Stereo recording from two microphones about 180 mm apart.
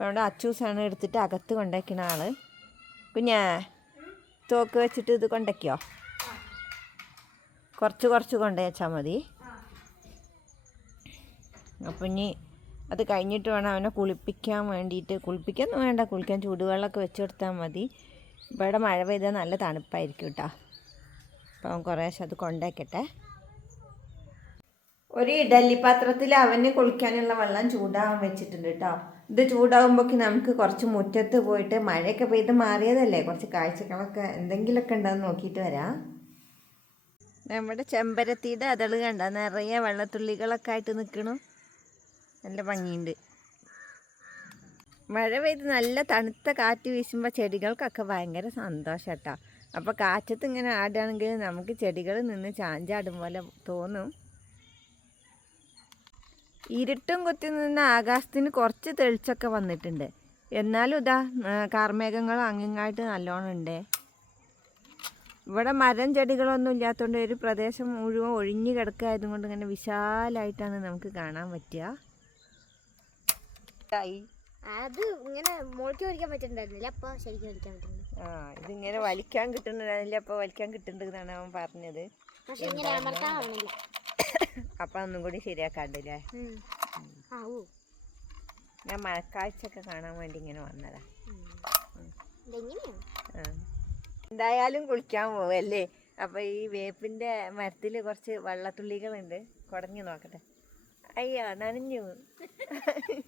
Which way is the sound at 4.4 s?
5° right (ahead or behind).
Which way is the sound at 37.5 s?
5° right (ahead or behind).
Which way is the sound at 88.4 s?
20° right (ahead or behind).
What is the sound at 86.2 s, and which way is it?
Speech, 20° right (ahead or behind).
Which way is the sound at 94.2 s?
Centre (ahead or behind).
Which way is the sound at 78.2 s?
10° left (ahead or behind).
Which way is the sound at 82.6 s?
25° right (ahead or behind).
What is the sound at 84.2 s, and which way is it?
Speech, 5° left (ahead or behind).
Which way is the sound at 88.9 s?
10° left (ahead or behind).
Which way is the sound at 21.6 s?
Centre (ahead or behind).